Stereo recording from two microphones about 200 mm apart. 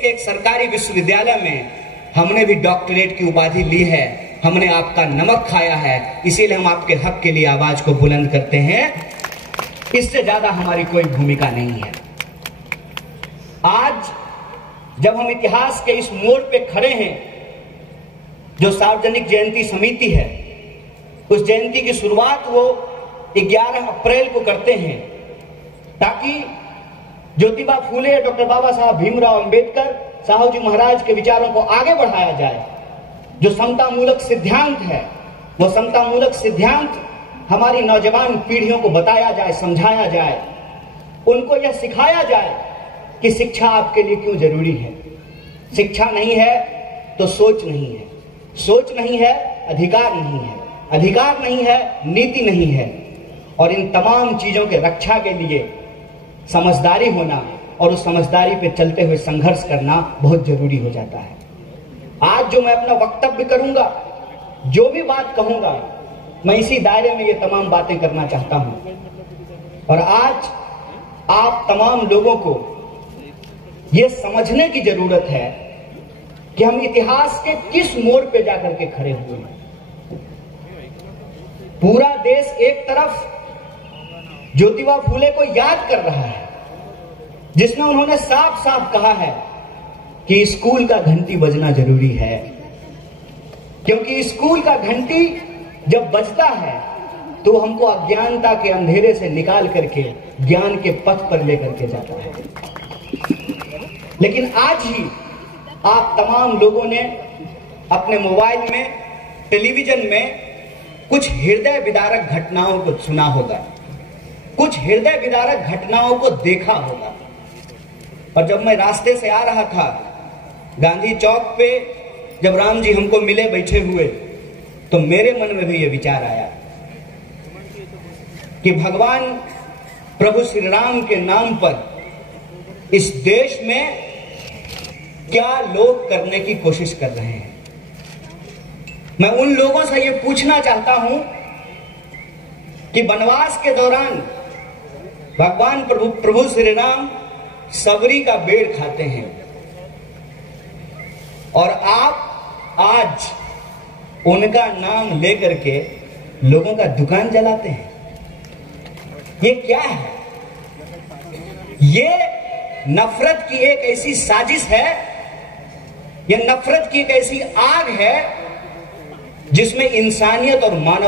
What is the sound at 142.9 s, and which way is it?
A man's voice, 55° left (ahead or behind).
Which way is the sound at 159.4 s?
55° left (ahead or behind).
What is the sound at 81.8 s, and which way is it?
A woman's voice, 45° left (ahead or behind).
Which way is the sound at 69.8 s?
45° left (ahead or behind).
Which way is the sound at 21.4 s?
50° left (ahead or behind).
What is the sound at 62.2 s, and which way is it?
A man's voice, 45° left (ahead or behind).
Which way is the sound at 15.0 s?
45° left (ahead or behind).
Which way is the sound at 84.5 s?
45° left (ahead or behind).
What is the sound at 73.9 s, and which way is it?
A woman's voice, 45° left (ahead or behind).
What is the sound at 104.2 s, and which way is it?
A man's voice, 45° left (ahead or behind).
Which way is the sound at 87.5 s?
45° left (ahead or behind).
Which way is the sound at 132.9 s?
60° left (ahead or behind).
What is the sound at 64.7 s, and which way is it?
A woman's voice, 45° left (ahead or behind).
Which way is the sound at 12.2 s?
35° left (ahead or behind).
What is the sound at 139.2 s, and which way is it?
A man's voice, 55° left (ahead or behind).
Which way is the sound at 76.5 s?
45° left (ahead or behind).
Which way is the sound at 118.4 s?
55° left (ahead or behind).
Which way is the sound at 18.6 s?
45° left (ahead or behind).